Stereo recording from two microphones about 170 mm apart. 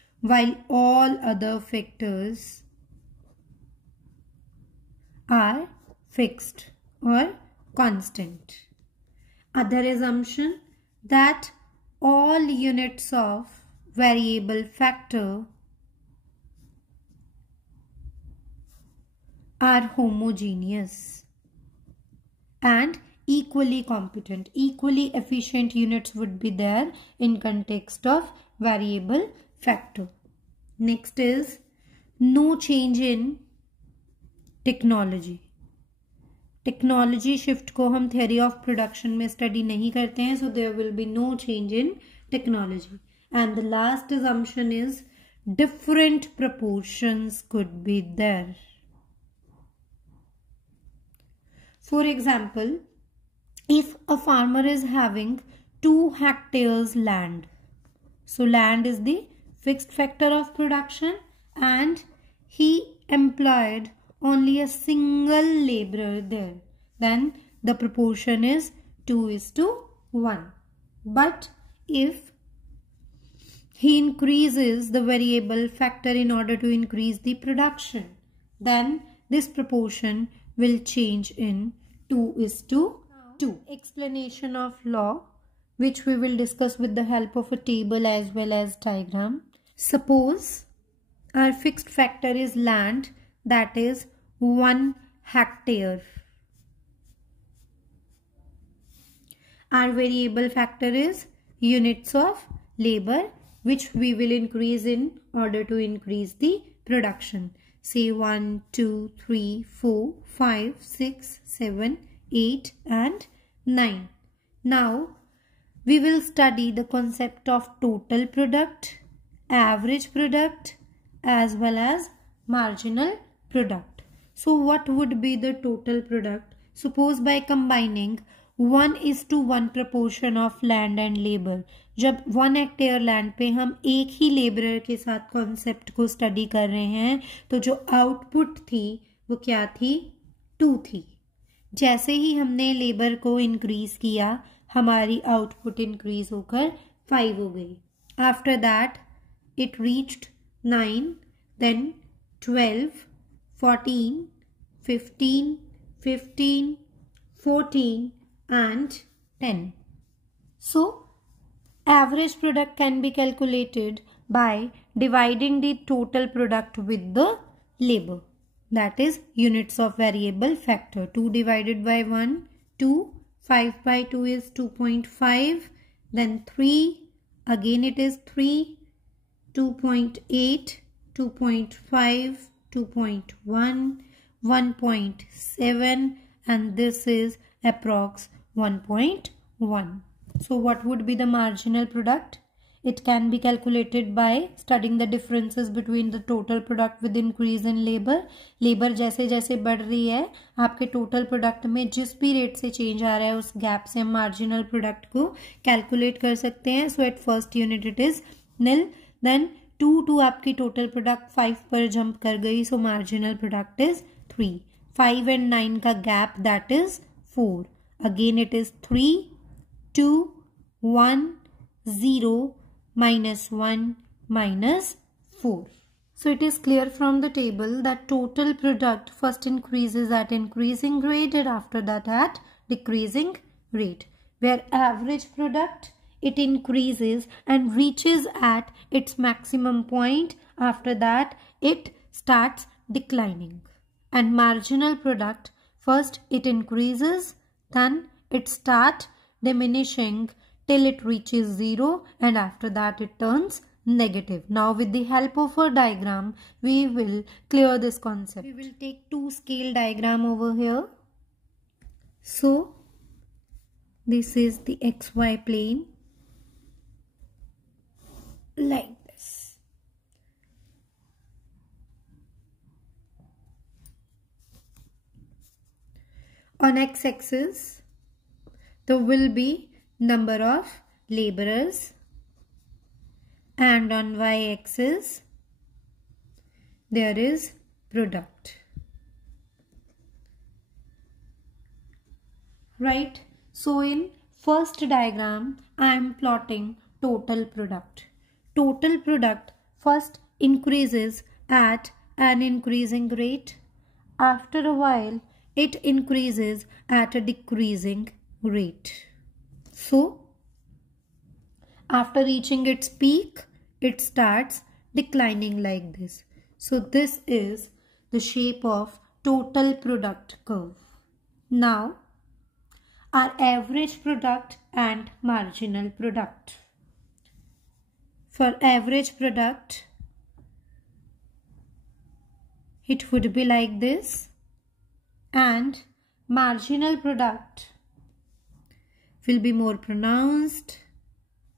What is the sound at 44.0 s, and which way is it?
A woman's voice, 50° left (ahead or behind).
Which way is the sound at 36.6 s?
45° left (ahead or behind).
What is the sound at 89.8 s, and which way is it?
A woman's voice, 55° left (ahead or behind).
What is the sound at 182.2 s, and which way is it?
A woman's voice, 60° left (ahead or behind).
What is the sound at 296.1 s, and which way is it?
A woman's voice, 35° left (ahead or behind).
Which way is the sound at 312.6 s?
45° left (ahead or behind).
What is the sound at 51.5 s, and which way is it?
A woman's voice, 45° left (ahead or behind).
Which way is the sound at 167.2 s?
35° left (ahead or behind).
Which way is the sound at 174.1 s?
65° left (ahead or behind).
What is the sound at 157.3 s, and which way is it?
Speech, 65° left (ahead or behind).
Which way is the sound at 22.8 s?
50° left (ahead or behind).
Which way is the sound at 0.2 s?
50° left (ahead or behind).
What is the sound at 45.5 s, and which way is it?
Speech, 50° left (ahead or behind).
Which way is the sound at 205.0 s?
50° left (ahead or behind).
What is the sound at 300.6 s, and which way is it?
A woman's voice, 50° left (ahead or behind).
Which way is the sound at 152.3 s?
65° left (ahead or behind).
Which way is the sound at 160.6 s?
30° left (ahead or behind).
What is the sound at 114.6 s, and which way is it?
A woman's voice, 55° left (ahead or behind).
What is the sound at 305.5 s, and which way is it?
A woman's voice, 50° left (ahead or behind).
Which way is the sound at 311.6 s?
10° left (ahead or behind).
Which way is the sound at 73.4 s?
50° left (ahead or behind).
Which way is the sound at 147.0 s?
50° left (ahead or behind).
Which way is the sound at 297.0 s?
20° left (ahead or behind).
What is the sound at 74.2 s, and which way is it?
Speech, 50° left (ahead or behind).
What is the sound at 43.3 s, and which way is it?
A woman's voice, 30° left (ahead or behind).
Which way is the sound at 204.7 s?
40° left (ahead or behind).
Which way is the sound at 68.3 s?
45° left (ahead or behind).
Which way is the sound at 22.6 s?
45° left (ahead or behind).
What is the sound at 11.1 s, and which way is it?
A woman's voice, 55° left (ahead or behind).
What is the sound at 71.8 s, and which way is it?
A woman's voice, 45° left (ahead or behind).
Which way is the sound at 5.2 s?
45° left (ahead or behind).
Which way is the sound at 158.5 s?
55° left (ahead or behind).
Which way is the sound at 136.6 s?
40° left (ahead or behind).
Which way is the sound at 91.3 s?
60° left (ahead or behind).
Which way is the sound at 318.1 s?
20° left (ahead or behind).